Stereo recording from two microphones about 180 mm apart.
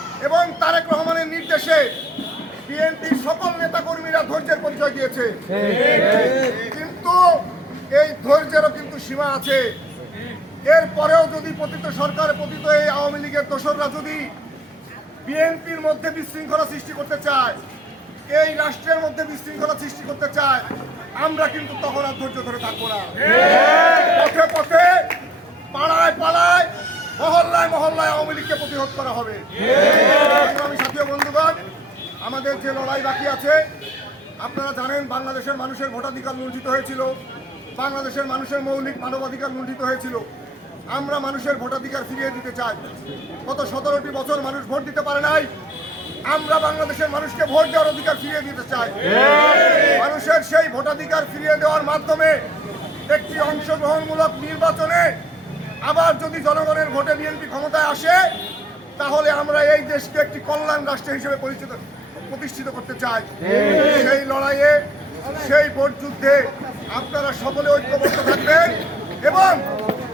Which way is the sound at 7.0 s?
5° left (ahead or behind).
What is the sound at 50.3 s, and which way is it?
A man's voice, centre (ahead or behind).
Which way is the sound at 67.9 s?
20° left (ahead or behind).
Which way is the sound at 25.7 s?
5° right (ahead or behind).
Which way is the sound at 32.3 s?
5° left (ahead or behind).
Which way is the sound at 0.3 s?
5° left (ahead or behind).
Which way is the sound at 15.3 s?
10° right (ahead or behind).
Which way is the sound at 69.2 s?
Centre (ahead or behind).